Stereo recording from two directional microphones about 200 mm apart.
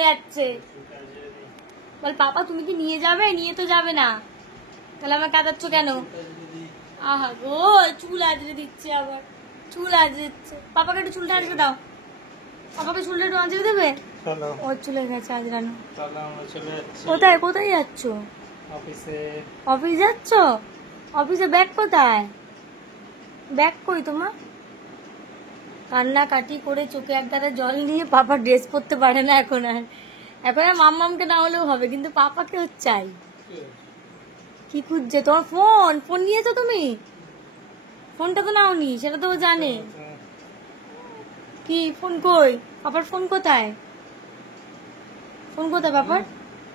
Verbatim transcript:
যাচ্ছে বল পাপা তুমি কি নিয়ে যাবে? নিয়ে তো যাবে না, তাহলে আমার কাঁদাচ্ছ কেন? আহা গো চুল আজরে দিচ্ছে, আবার চুল আজরে দিচ্ছে। পাপাকে একটু চুলটা আজরে দাও, পাপাকে চুলটা একটু আজরে দেবে। ওর চুলে গেছে আজরানো। কোথায় কোথায় যাচ্ছ? অফিসে। অফিস যাচ্ছ? অফিসে ব্যাগ কোথায়? ব্যাগ কই তোমার? কান্নাকাটি করে চোখে এক গাদা জল নিয়ে পাপা ড্রেস পরতে পারে না এখন আর। এখন আর মাম্মামকে না হলেও হবে, কিন্তু পাপাকে চাই। কি খুঁজছে? তোমার ফোন ফোন নিয়েছো তুমি? ফোনটা তো নাও নি, সেটা তো ও জানে। কি ফোন কই? পাপার ফোন কোথায়? ফোন কোথায় পাপার?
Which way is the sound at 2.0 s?
25° right (ahead or behind).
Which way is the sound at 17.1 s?
10° right (ahead or behind).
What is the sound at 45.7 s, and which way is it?
A woman's voice, 20° right (ahead or behind).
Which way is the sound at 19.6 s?
15° right (ahead or behind).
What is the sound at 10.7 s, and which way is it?
A woman's voice, 15° right (ahead or behind).